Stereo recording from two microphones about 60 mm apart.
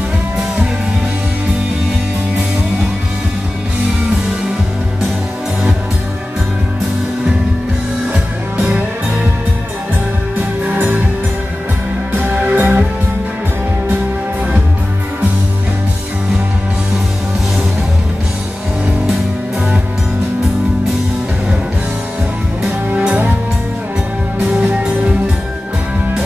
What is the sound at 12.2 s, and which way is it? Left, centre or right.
Music, right.